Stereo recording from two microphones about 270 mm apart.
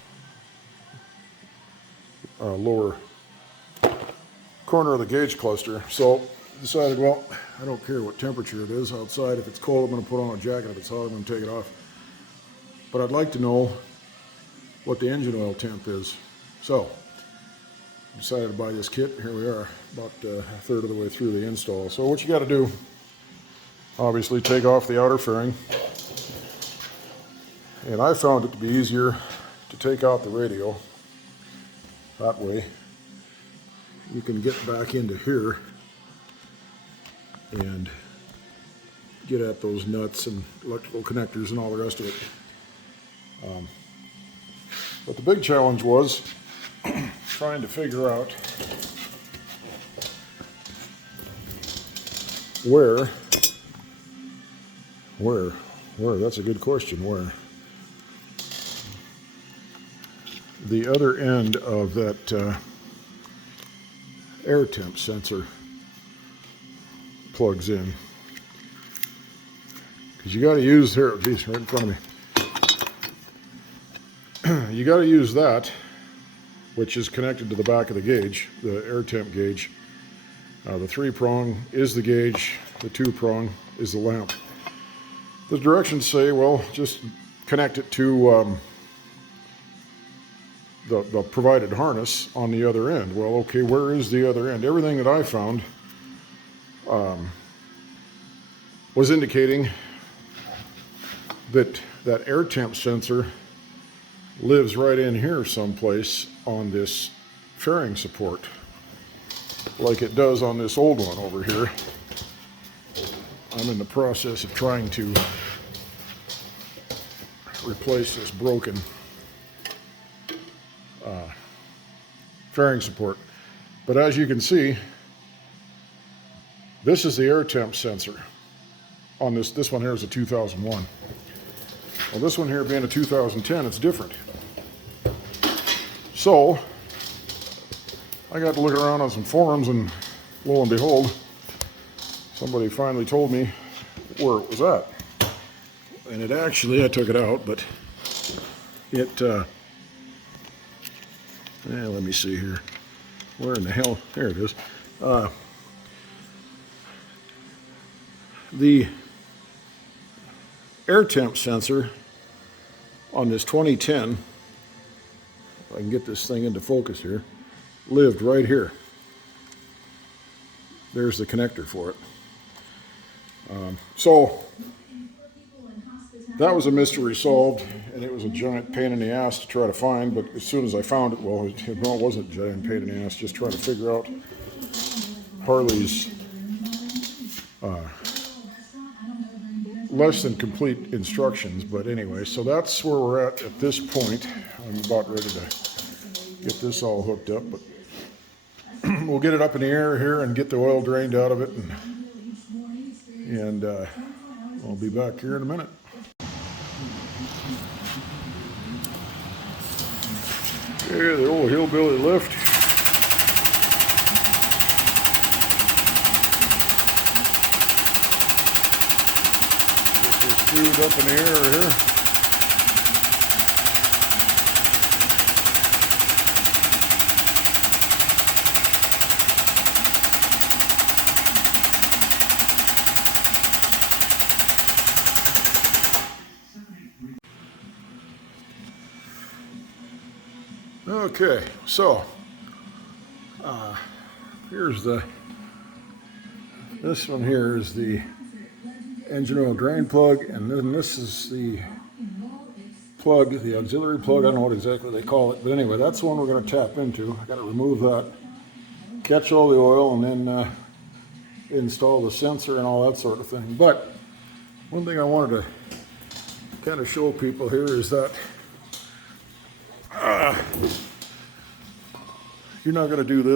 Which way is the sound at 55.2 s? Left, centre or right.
Left.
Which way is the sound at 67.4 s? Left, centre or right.
Centre.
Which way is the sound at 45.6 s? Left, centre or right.
Left.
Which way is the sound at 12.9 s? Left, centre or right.
Centre.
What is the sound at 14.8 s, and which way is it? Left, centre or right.
Speech, centre.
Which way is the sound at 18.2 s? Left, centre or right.
Centre.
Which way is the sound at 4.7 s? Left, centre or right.
Centre.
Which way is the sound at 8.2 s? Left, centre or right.
Centre.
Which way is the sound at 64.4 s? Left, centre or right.
Centre.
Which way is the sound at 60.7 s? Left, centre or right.
Centre.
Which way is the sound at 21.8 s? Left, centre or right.
Centre.